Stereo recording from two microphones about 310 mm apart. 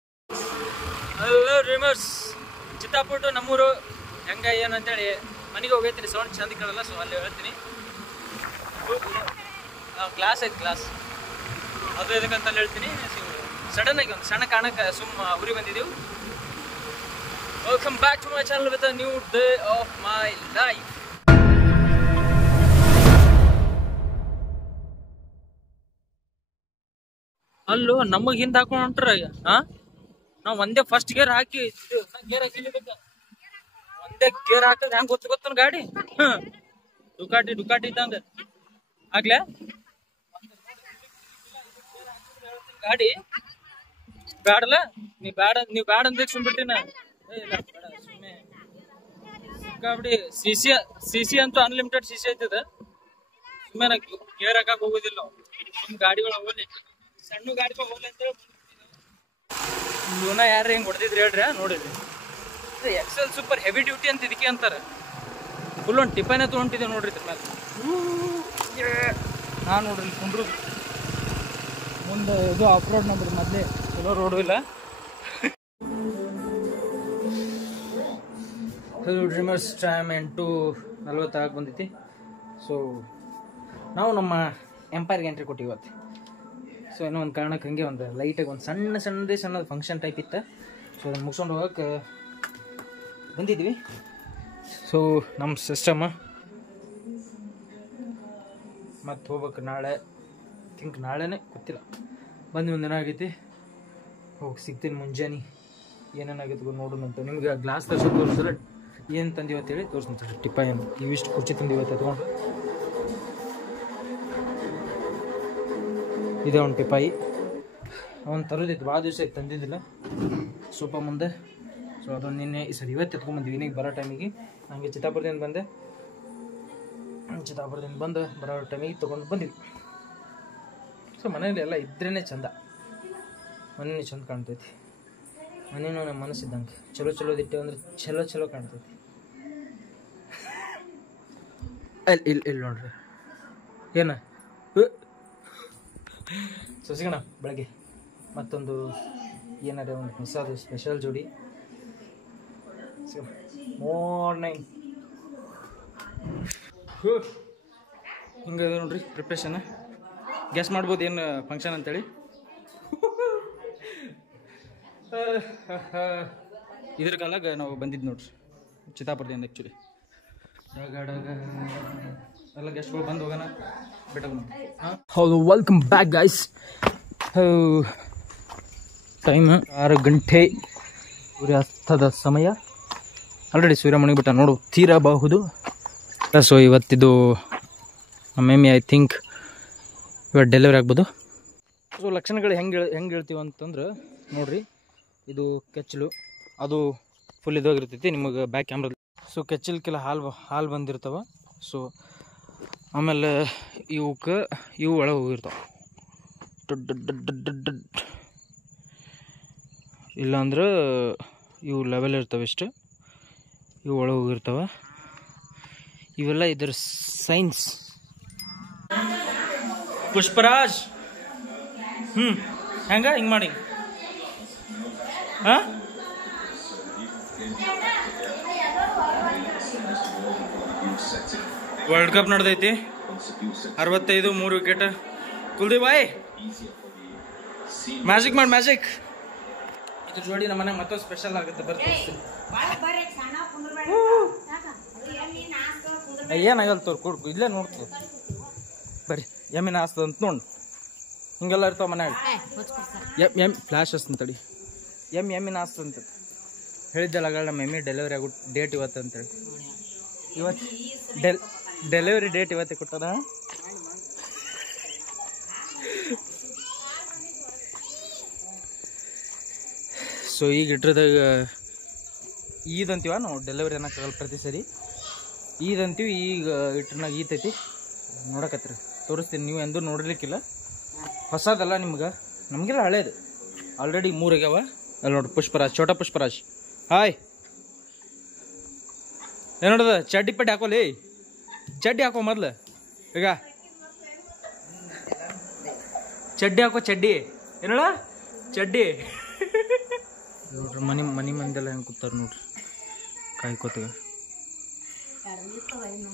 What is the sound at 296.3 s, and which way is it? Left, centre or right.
A man's voice, centre.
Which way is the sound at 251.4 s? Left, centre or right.
Centre.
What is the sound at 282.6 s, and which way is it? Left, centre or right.
A man's voice, centre.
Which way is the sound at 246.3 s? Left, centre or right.
Centre.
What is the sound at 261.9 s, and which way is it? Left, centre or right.
Speech, centre.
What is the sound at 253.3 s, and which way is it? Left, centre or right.
Speech, centre.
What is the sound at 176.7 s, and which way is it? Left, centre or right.
Speech, centre.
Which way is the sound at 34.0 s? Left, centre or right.
Centre.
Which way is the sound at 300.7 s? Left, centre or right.
Centre.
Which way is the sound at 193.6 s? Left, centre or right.
Left.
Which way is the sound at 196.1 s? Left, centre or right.
Centre.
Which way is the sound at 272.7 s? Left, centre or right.
Centre.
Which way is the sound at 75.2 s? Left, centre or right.
Centre.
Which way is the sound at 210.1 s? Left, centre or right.
Centre.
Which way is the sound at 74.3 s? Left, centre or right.
Centre.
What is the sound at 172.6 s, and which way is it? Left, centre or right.
Speech, centre.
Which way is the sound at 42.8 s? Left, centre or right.
Centre.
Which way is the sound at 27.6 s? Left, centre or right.
Centre.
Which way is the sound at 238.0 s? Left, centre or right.
Centre.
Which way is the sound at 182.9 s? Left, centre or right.
Centre.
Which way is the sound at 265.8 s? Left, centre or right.
Centre.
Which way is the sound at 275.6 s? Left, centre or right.
Centre.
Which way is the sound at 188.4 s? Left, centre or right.
Centre.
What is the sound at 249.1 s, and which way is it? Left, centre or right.
Speech, centre.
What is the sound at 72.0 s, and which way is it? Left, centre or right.
Speech, centre.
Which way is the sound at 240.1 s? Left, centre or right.
Centre.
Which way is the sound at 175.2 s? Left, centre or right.
Centre.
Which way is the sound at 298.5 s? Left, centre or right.
Centre.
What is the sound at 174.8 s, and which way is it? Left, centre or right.
Speech, centre.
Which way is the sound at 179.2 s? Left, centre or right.
Centre.